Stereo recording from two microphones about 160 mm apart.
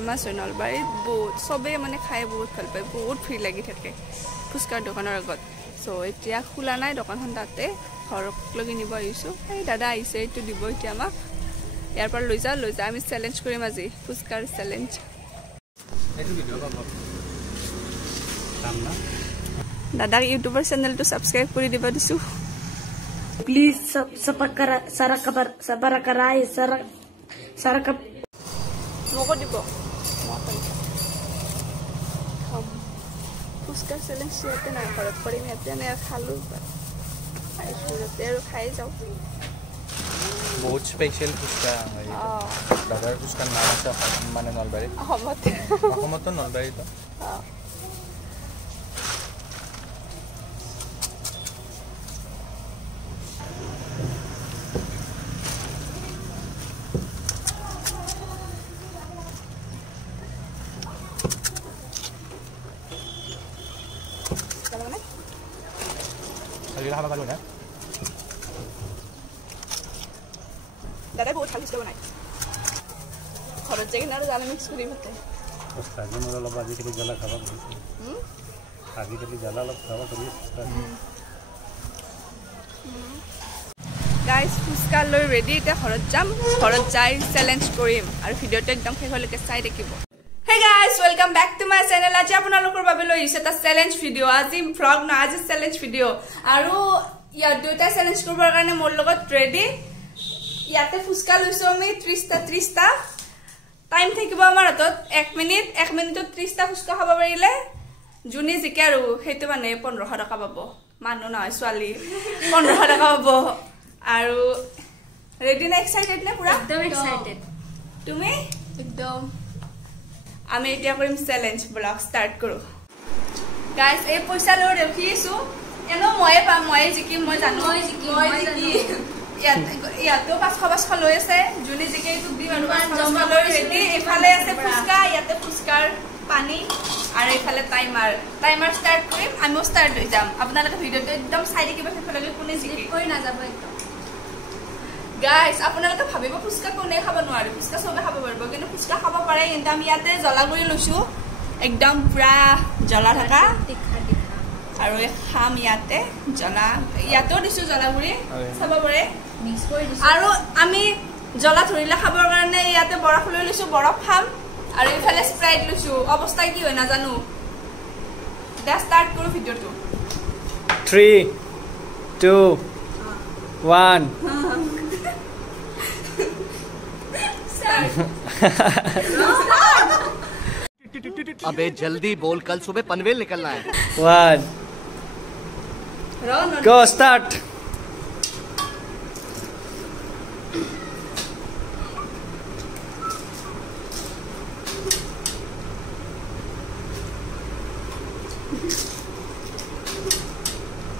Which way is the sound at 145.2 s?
Centre (ahead or behind).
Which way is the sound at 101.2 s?
25° left (ahead or behind).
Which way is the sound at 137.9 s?
10° right (ahead or behind).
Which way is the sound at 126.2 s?
15° right (ahead or behind).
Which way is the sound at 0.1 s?
Centre (ahead or behind).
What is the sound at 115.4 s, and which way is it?
A woman's voice, 20° left (ahead or behind).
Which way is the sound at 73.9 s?
25° right (ahead or behind).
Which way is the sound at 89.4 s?
5° left (ahead or behind).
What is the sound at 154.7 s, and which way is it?
Speech, 45° right (ahead or behind).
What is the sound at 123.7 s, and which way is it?
A woman's voice, 10° right (ahead or behind).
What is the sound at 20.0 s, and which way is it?
Speech, 15° left (ahead or behind).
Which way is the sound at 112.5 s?
10° left (ahead or behind).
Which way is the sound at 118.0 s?
40° left (ahead or behind).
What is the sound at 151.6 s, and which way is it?
Speech, 65° right (ahead or behind).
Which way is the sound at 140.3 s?
15° right (ahead or behind).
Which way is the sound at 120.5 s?
Centre (ahead or behind).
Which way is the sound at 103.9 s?
10° left (ahead or behind).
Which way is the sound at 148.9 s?
10° right (ahead or behind).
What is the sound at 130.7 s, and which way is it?
A woman's voice, 15° right (ahead or behind).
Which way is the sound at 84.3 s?
10° left (ahead or behind).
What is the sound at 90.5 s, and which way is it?
A woman's voice, centre (ahead or behind).